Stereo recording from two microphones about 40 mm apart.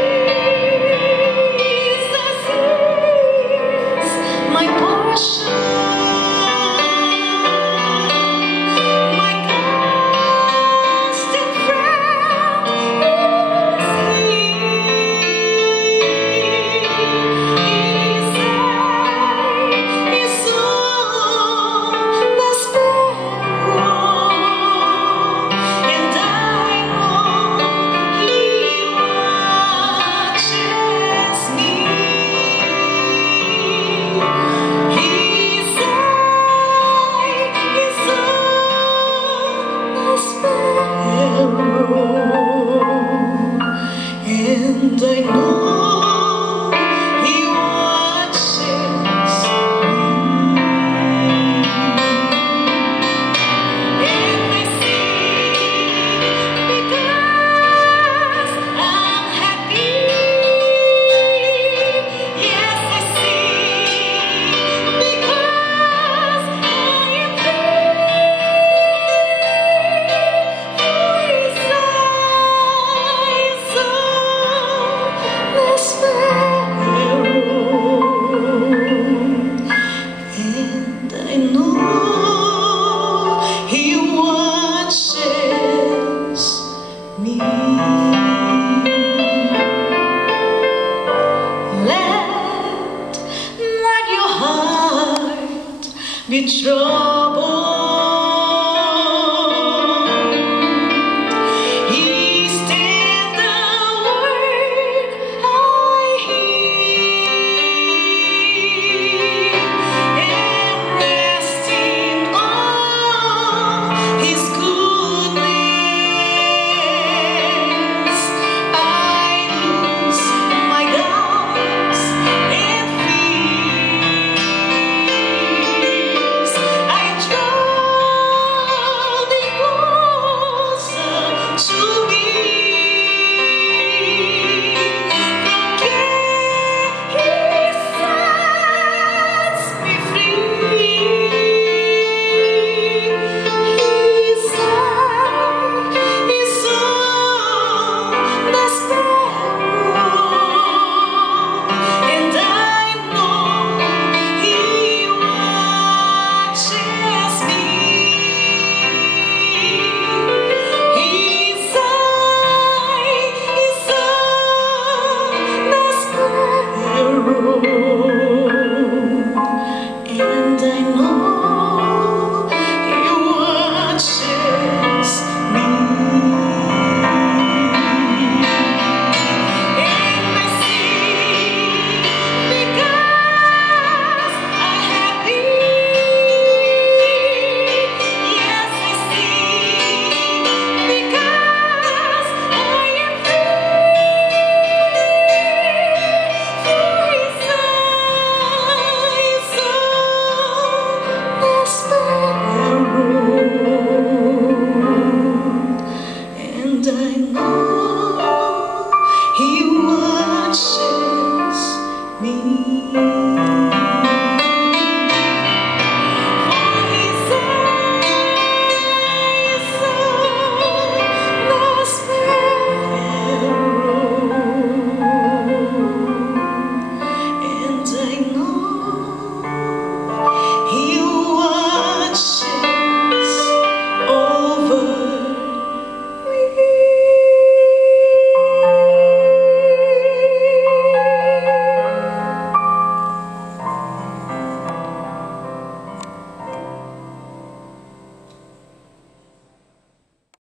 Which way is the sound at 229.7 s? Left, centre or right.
Centre.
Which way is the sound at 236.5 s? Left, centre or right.
Right.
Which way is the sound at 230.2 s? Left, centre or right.
Right.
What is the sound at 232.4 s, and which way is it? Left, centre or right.
Music, centre.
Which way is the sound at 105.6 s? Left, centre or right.
Left.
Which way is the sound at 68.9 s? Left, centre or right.
Left.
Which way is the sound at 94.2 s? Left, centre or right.
Right.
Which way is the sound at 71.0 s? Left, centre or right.
Right.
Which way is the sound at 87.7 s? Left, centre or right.
Right.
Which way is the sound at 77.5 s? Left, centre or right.
Left.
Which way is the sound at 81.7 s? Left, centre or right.
Right.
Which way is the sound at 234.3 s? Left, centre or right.
Centre.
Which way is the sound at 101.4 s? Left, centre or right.
Right.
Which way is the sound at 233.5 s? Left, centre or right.
Centre.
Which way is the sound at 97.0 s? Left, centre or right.
Right.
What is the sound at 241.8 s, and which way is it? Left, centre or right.
Music, centre.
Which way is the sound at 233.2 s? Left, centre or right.
Right.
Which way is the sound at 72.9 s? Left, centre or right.
Right.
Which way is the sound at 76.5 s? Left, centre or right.
Left.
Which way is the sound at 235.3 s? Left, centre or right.
Centre.